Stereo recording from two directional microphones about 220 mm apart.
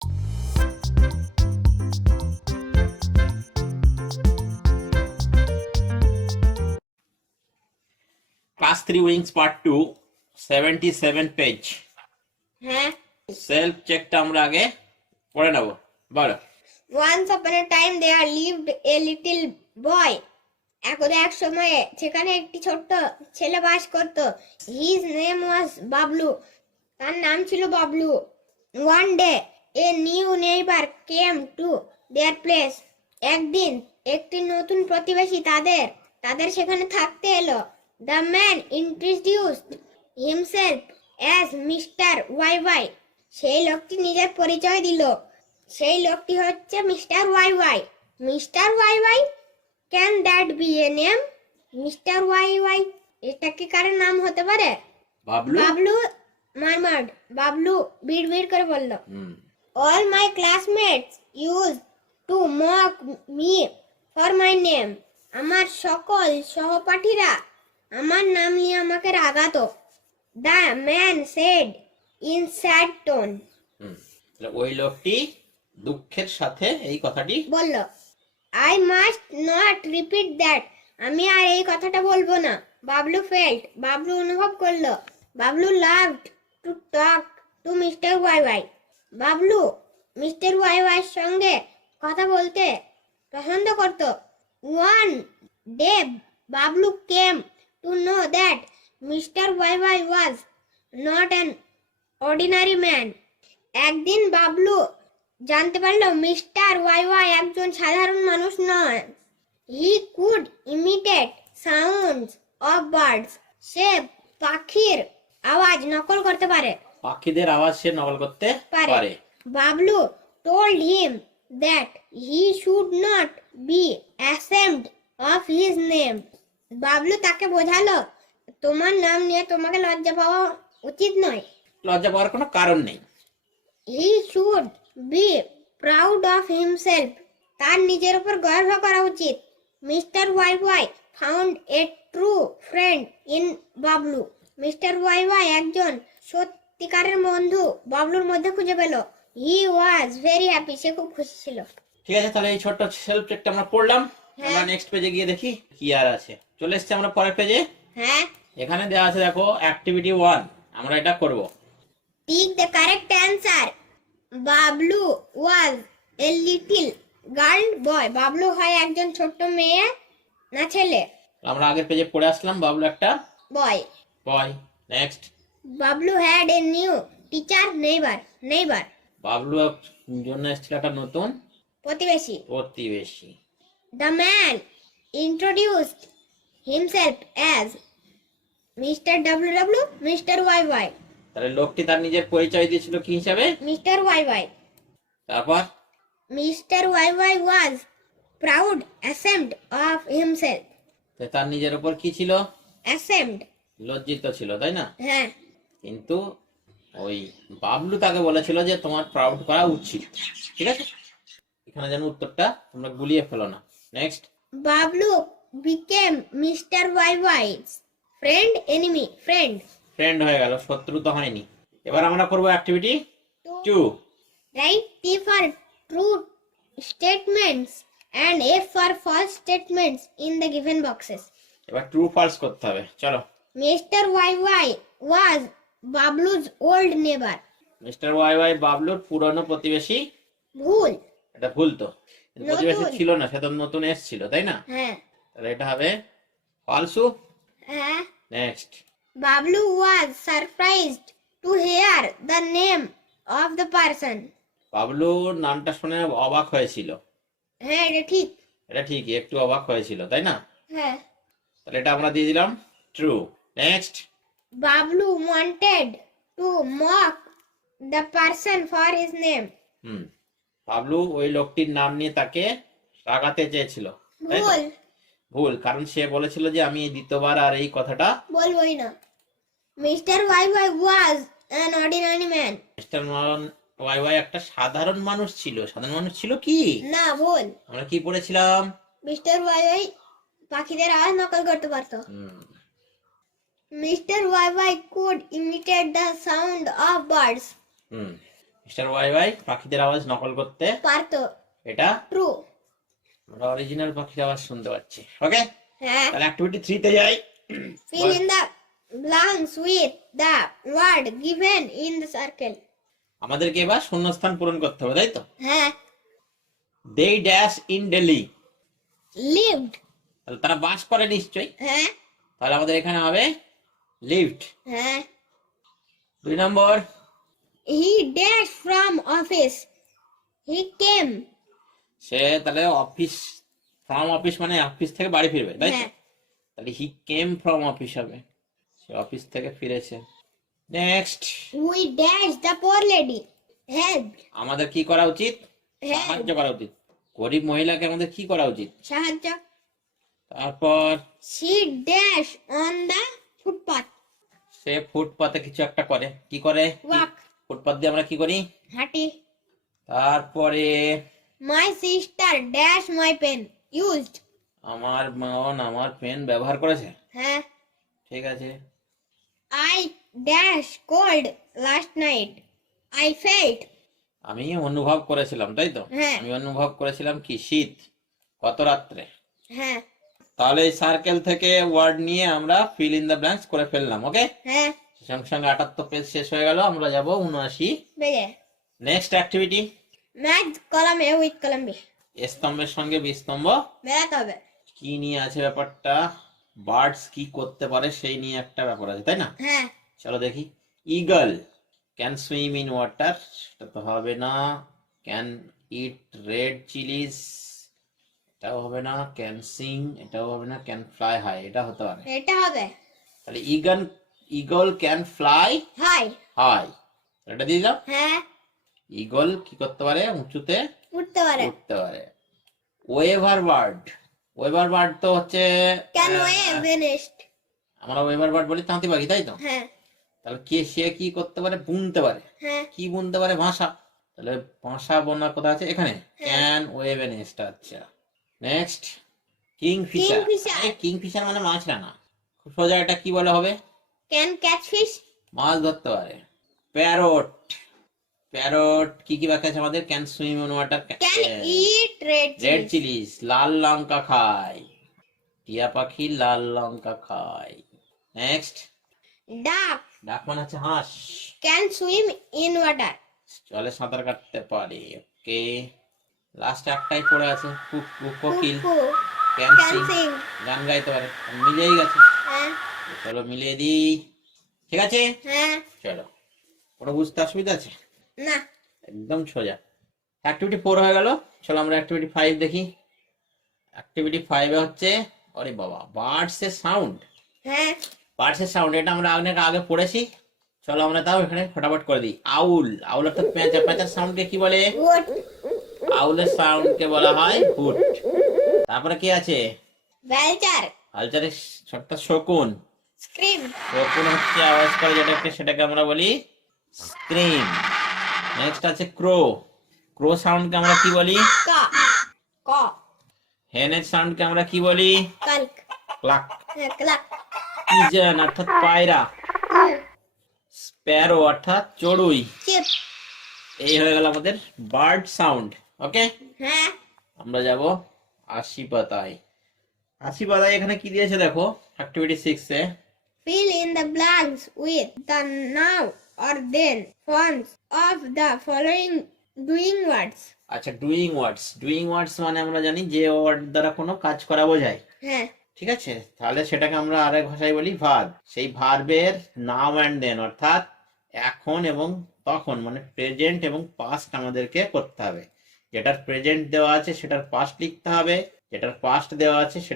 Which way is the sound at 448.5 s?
30° left (ahead or behind).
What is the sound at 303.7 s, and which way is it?
A child's voice, 35° left (ahead or behind).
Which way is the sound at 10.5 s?
35° left (ahead or behind).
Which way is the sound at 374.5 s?
30° left (ahead or behind).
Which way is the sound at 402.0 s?
30° left (ahead or behind).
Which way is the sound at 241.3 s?
30° left (ahead or behind).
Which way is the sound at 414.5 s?
30° left (ahead or behind).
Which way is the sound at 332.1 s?
35° left (ahead or behind).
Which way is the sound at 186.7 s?
40° left (ahead or behind).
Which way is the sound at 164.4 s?
35° left (ahead or behind).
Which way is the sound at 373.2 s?
40° left (ahead or behind).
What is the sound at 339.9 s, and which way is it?
Speech, 35° left (ahead or behind).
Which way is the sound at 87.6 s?
35° left (ahead or behind).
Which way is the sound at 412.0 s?
40° left (ahead or behind).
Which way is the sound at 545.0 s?
45° left (ahead or behind).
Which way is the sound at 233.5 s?
35° left (ahead or behind).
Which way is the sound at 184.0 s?
40° left (ahead or behind).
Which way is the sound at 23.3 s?
35° left (ahead or behind).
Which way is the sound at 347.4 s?
35° left (ahead or behind).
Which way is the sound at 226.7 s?
35° left (ahead or behind).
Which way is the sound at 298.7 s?
35° left (ahead or behind).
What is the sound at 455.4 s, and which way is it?
Speech, 30° left (ahead or behind).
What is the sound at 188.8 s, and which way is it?
A woman's voice, 35° left (ahead or behind).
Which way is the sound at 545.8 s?
30° left (ahead or behind).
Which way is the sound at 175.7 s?
40° left (ahead or behind).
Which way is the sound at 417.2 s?
30° left (ahead or behind).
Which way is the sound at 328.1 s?
40° left (ahead or behind).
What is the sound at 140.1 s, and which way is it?
A child's voice, 35° left (ahead or behind).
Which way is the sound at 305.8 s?
40° left (ahead or behind).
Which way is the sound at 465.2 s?
30° left (ahead or behind).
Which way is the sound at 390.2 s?
40° left (ahead or behind).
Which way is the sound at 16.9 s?
35° left (ahead or behind).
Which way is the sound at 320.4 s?
30° left (ahead or behind).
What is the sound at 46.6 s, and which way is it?
A woman's voice, 35° left (ahead or behind).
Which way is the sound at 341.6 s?
45° left (ahead or behind).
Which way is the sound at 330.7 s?
40° left (ahead or behind).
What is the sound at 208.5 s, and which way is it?
A woman's voice, 35° left (ahead or behind).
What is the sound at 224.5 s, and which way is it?
A child's voice, 35° left (ahead or behind).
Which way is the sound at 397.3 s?
30° left (ahead or behind).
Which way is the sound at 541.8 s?
25° left (ahead or behind).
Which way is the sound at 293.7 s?
35° left (ahead or behind).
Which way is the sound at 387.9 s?
40° left (ahead or behind).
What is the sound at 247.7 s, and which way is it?
Speech, 35° left (ahead or behind).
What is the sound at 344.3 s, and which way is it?
Speech, 35° left (ahead or behind).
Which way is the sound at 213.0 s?
35° left (ahead or behind).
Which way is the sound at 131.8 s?
35° left (ahead or behind).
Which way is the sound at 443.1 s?
30° left (ahead or behind).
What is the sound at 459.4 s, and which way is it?
Speech, 40° left (ahead or behind).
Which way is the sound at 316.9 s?
35° left (ahead or behind).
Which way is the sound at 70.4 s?
35° left (ahead or behind).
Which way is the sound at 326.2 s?
35° left (ahead or behind).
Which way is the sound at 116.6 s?
35° left (ahead or behind).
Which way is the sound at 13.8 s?
35° left (ahead or behind).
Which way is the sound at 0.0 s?
Centre (ahead or behind).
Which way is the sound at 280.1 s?
40° left (ahead or behind).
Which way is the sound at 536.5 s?
40° left (ahead or behind).